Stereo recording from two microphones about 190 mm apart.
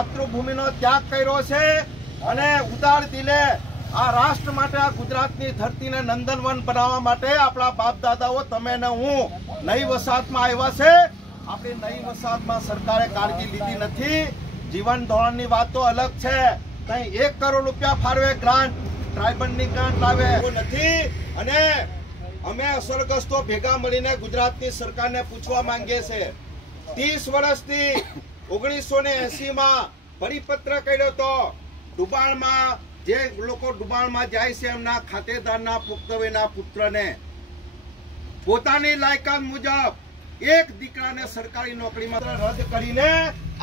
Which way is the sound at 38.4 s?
60° left (ahead or behind).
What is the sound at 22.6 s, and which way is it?
A man's voice, 40° left (ahead or behind).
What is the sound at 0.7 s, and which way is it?
Speech, 10° left (ahead or behind).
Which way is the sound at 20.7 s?
40° left (ahead or behind).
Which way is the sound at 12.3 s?
10° left (ahead or behind).